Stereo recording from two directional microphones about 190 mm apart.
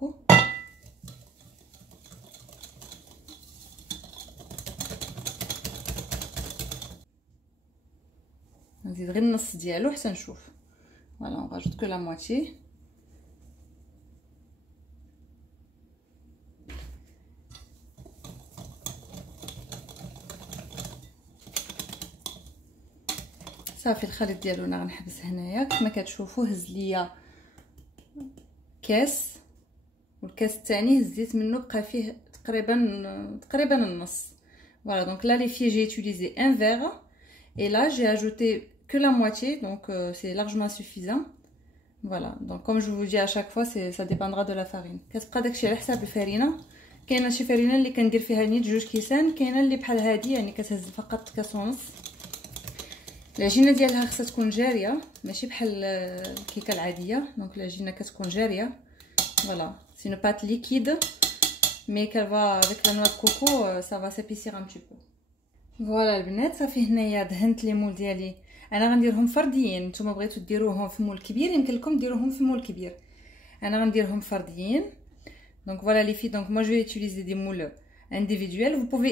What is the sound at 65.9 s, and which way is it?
A woman's voice, 30° left (ahead or behind).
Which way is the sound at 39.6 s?
45° left (ahead or behind).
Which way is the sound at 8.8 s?
40° left (ahead or behind).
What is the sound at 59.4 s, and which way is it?
A woman's voice, 45° left (ahead or behind).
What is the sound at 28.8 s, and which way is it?
Speech, 45° left (ahead or behind).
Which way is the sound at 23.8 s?
45° left (ahead or behind).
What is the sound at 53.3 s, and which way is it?
A woman's voice, 50° left (ahead or behind).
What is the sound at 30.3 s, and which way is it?
Speech, 50° left (ahead or behind).